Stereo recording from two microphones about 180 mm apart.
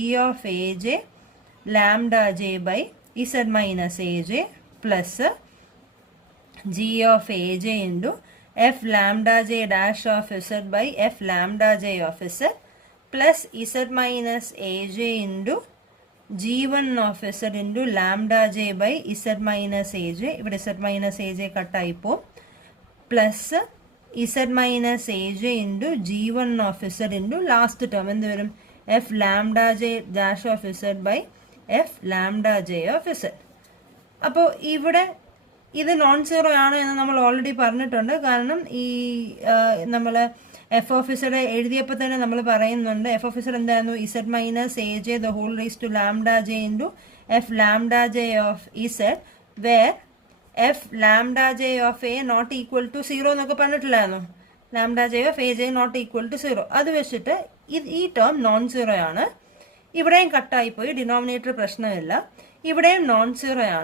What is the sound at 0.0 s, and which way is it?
Speech, 50° right (ahead or behind).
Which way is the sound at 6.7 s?
50° right (ahead or behind).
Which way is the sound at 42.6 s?
50° right (ahead or behind).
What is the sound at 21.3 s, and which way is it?
Speech, 55° right (ahead or behind).